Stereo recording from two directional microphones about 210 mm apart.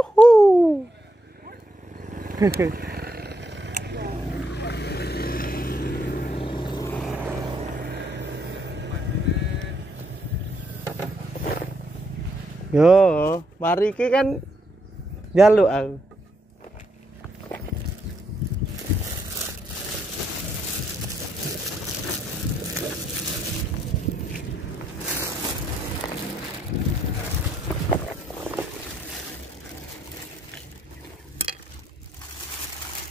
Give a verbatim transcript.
Woo! Yo, mari iki kan njaluk aku.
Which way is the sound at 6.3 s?
25° left (ahead or behind).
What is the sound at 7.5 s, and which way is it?
Vehicle, 35° right (ahead or behind).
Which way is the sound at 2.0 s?
35° right (ahead or behind).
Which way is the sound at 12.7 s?
Centre (ahead or behind).